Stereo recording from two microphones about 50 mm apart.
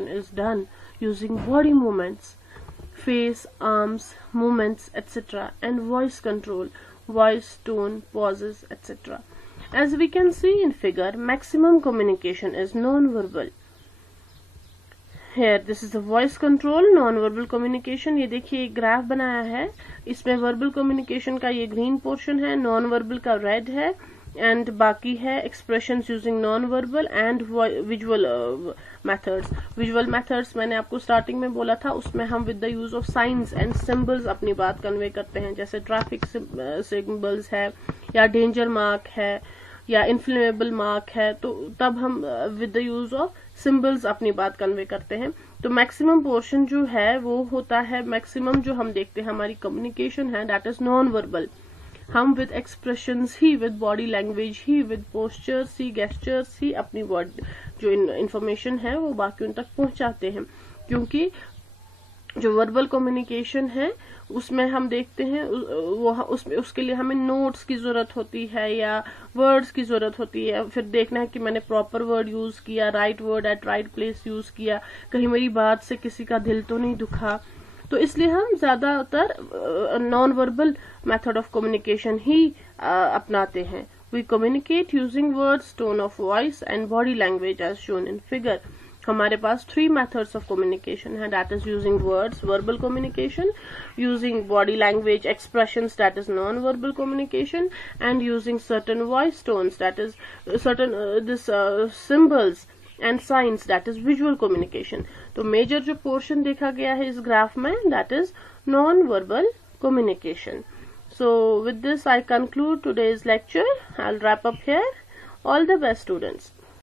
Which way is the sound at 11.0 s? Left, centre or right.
Centre.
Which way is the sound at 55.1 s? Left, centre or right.
Left.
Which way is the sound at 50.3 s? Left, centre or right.
Left.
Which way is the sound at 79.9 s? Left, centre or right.
Left.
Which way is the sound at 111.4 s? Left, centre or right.
Left.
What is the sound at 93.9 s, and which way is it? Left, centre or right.
Speech, centre.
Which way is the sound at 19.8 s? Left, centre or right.
Centre.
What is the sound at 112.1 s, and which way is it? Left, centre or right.
Speech, left.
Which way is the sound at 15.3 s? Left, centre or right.
Left.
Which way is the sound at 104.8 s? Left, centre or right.
Centre.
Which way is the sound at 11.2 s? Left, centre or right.
Centre.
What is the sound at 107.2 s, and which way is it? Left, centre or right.
Speech, left.